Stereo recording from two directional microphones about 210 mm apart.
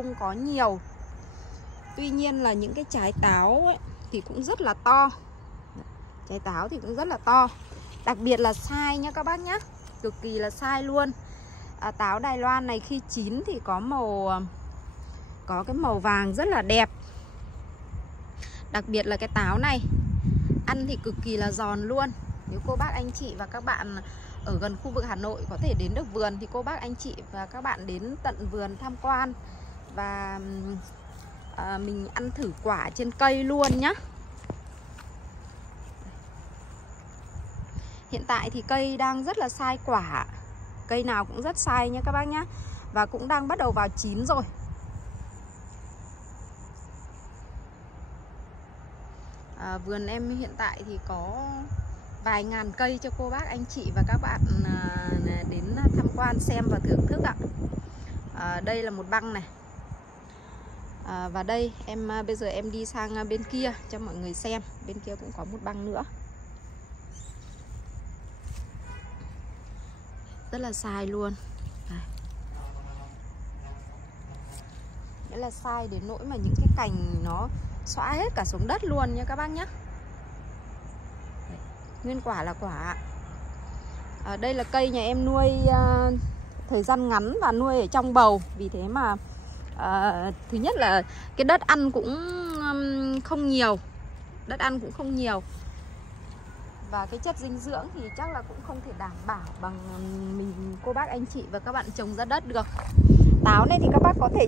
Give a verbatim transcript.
không có nhiều. Tuy nhiên là những cái trái táo ấy, thì cũng rất là to. Trái táo thì cũng rất là to. Đặc biệt là size nhá các bác nhá. Cực kỳ là size luôn. à, Táo Đài Loan này khi chín thì có màu, có cái màu vàng rất là đẹp. Đặc biệt là cái táo này ăn thì cực kỳ là giòn luôn. Nếu cô bác anh chị và các bạn ở gần khu vực Hà Nội có thể đến được vườn thì cô bác anh chị và các bạn đến tận vườn tham quan và à, mình ăn thử quả trên cây luôn nhá. Hiện tại thì cây đang rất là sai quả. Cây nào cũng rất sai nha các bác nhá. Và cũng đang bắt đầu vào chín rồi. à, Vườn em hiện tại thì có vài ngàn cây cho cô bác anh chị và các bạn à, đến tham quan xem và thưởng thức ạ. à, Đây là một băng này. à, Và đây em bây giờ em đi sang bên kia cho mọi người xem. Bên kia cũng có một băng nữa. Rất là sai luôn. Đấy là sai đến nỗi mà những cái cành nó xõa hết cả xuống đất luôn nha các bác nhé. Nguyên quả là quả. à, Đây là cây nhà em nuôi uh, thời gian ngắn và nuôi ở trong bầu. Vì thế mà uh, thứ nhất là cái đất ăn cũng um, không nhiều. Đất ăn cũng không nhiều. Và cái chất dinh dưỡng thì chắc là cũng không thể đảm bảo bằng mình cô bác anh chị và các bạn trồng ra đất được. Táo này thì các bác có thể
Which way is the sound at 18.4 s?
5° left (ahead or behind).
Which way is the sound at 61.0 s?
Centre (ahead or behind).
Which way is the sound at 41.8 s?
10° left (ahead or behind).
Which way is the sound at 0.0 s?
10° left (ahead or behind).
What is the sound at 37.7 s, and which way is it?
Speech, 5° left (ahead or behind).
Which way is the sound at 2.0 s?
20° left (ahead or behind).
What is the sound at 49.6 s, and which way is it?
Speech, 5° left (ahead or behind).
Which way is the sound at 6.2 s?
15° left (ahead or behind).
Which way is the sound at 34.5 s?
25° right (ahead or behind).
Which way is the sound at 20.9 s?
5° left (ahead or behind).